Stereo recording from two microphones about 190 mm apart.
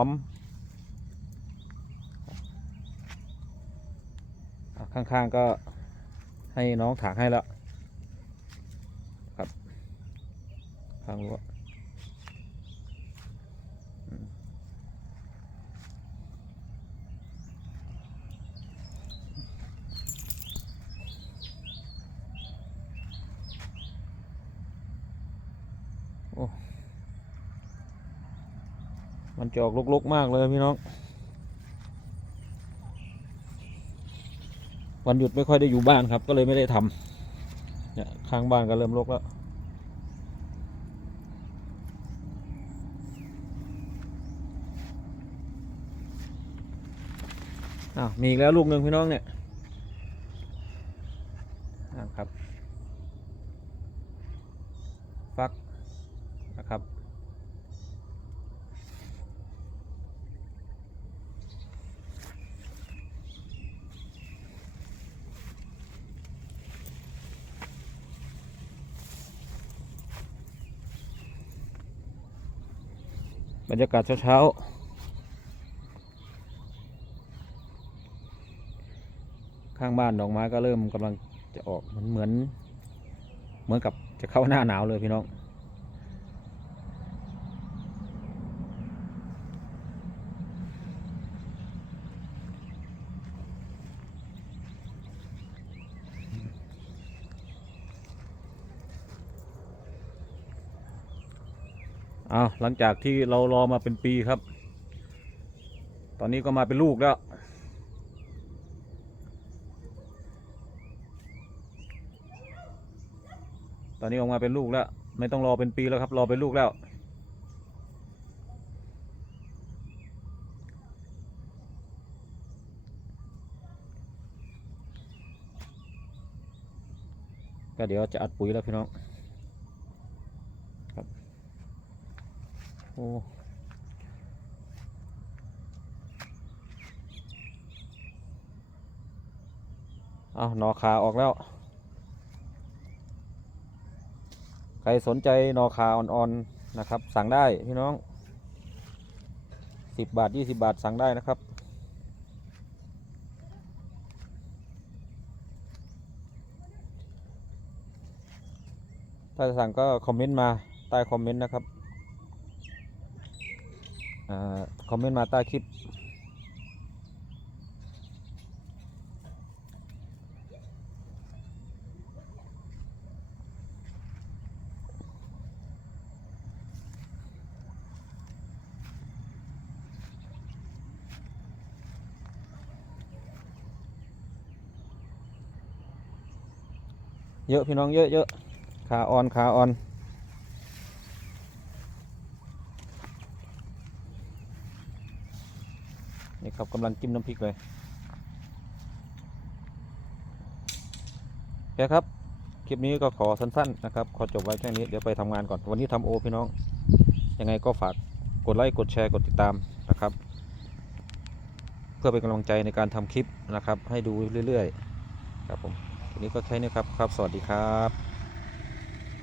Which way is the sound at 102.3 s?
10° left (ahead or behind).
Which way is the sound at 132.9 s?
15° left (ahead or behind).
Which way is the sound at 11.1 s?
15° left (ahead or behind).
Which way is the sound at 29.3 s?
15° left (ahead or behind).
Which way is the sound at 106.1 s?
10° left (ahead or behind).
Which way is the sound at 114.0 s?
5° left (ahead or behind).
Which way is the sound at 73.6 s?
10° left (ahead or behind).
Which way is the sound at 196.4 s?
10° left (ahead or behind).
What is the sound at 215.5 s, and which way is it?
Vehicle, 5° left (ahead or behind).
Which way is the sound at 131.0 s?
15° left (ahead or behind).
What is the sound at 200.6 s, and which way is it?
Mechanisms, 65° left (ahead or behind).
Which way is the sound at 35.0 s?
20° left (ahead or behind).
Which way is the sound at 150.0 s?
20° left (ahead or behind).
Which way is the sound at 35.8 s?
30° left (ahead or behind).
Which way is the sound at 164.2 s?
15° left (ahead or behind).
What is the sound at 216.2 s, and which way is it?
Speech, centre (ahead or behind).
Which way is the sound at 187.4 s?
15° left (ahead or behind).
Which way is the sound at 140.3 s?
10° left (ahead or behind).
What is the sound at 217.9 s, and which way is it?
Vehicle, 45° left (ahead or behind).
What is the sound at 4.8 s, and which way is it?
Speech, 15° left (ahead or behind).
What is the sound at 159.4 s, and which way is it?
Speech, 20° left (ahead or behind).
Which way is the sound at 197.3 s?
10° left (ahead or behind).